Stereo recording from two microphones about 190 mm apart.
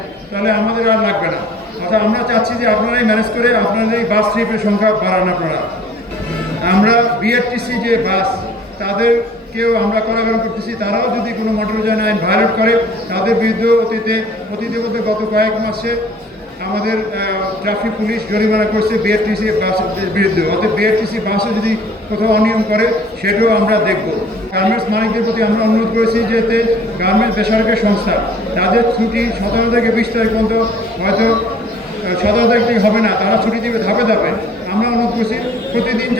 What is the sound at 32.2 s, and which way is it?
A man's voice, 55° right (ahead or behind).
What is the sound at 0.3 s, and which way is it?
A man's voice, 55° right (ahead or behind).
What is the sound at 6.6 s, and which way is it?
A man's voice, 55° right (ahead or behind).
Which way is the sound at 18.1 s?
55° right (ahead or behind).